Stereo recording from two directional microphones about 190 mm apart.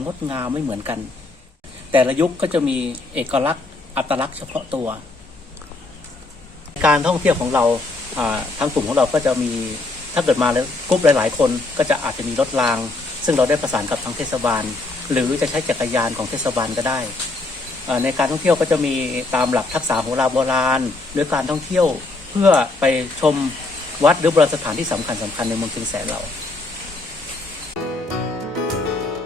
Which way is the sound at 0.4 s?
10° right (ahead or behind).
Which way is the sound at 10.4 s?
5° right (ahead or behind).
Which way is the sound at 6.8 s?
5° right (ahead or behind).